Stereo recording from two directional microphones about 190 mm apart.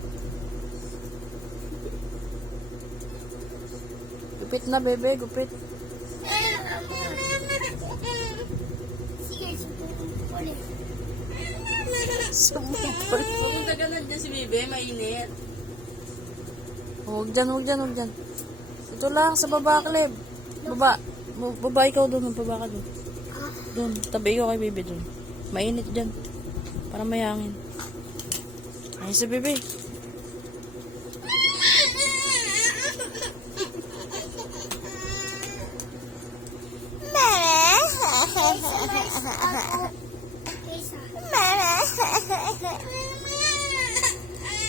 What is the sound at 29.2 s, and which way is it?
Speech, 5° right (ahead or behind).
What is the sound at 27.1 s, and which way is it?
Speech, centre (ahead or behind).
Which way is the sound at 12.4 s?
15° right (ahead or behind).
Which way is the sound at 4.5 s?
15° right (ahead or behind).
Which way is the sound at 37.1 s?
10° left (ahead or behind).